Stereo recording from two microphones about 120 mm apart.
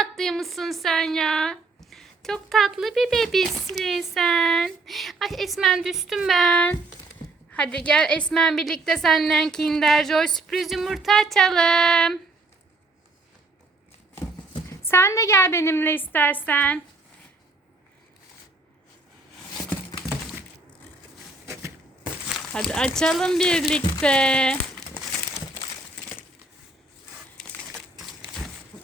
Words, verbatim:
Tatlıymışsın sen ya. Çok tatlı bir bebişsin sen. Ay Esmen düştüm ben. Hadi gel Esmen birlikte seninle Kinder Joy sürpriz yumurta açalım. Sen de gel benimle istersen. Hadi açalım birlikte.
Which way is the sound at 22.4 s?
5° left (ahead or behind).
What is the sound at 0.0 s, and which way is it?
A woman's voice, centre (ahead or behind).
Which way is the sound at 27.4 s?
5° left (ahead or behind).